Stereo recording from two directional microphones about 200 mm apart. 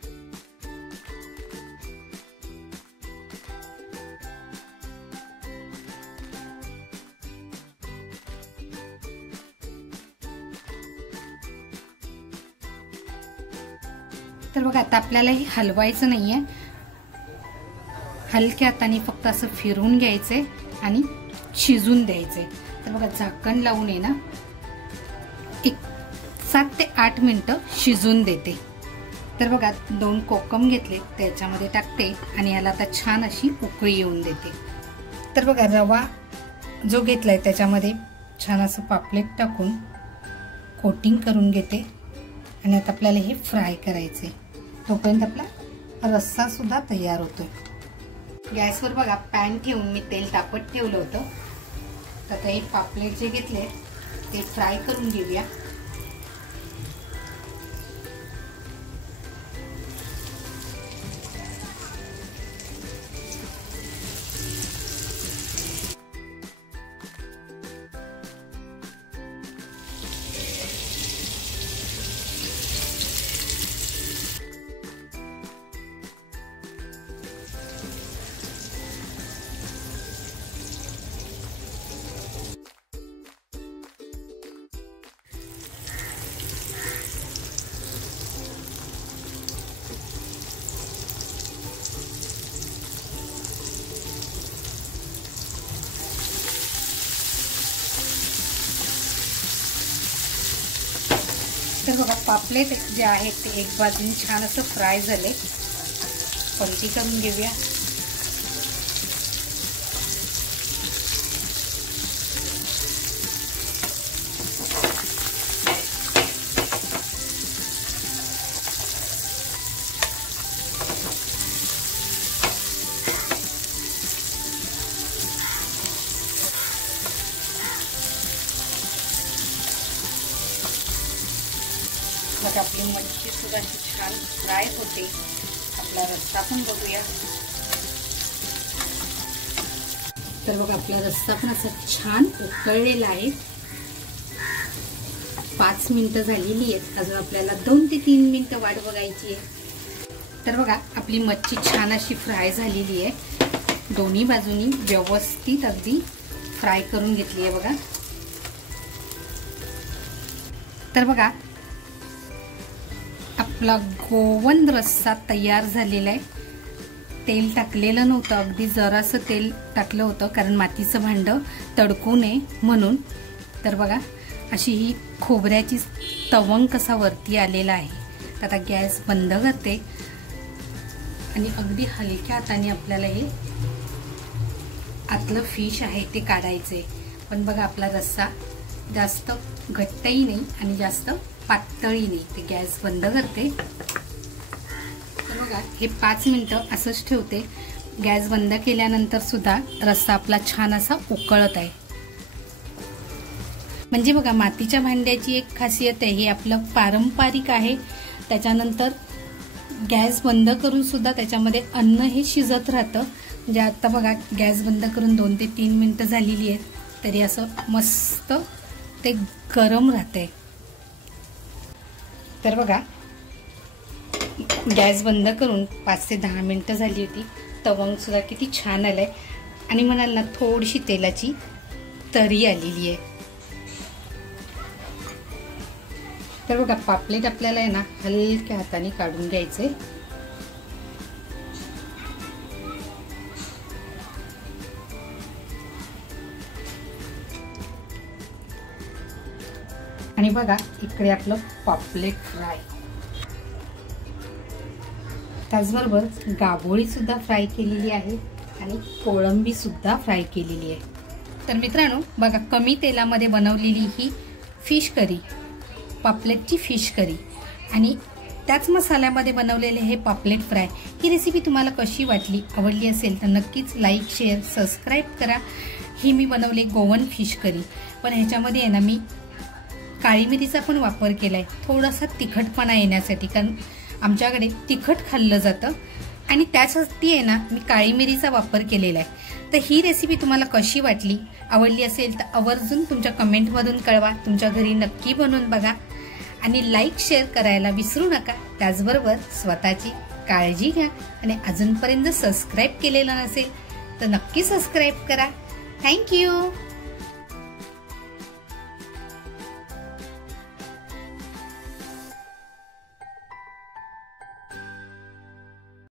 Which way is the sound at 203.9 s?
40° right (ahead or behind).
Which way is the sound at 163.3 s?
55° right (ahead or behind).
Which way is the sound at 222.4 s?
35° left (ahead or behind).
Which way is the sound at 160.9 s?
55° right (ahead or behind).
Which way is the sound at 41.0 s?
50° right (ahead or behind).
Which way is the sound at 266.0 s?
45° right (ahead or behind).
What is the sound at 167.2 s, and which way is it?
A woman's voice, 55° right (ahead or behind).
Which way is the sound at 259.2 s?
30° left (ahead or behind).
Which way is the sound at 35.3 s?
45° right (ahead or behind).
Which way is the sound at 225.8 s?
35° left (ahead or behind).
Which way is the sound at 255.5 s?
35° left (ahead or behind).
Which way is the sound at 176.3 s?
55° right (ahead or behind).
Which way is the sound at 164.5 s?
55° right (ahead or behind).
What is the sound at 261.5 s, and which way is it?
A woman's voice, 50° right (ahead or behind).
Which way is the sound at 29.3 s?
45° right (ahead or behind).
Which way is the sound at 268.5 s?
50° right (ahead or behind).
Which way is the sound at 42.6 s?
50° right (ahead or behind).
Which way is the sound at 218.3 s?
45° right (ahead or behind).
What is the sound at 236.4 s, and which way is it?
A woman's voice, 25° left (ahead or behind).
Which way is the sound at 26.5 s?
60° right (ahead or behind).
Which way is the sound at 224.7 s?
30° left (ahead or behind).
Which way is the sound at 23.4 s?
55° right (ahead or behind).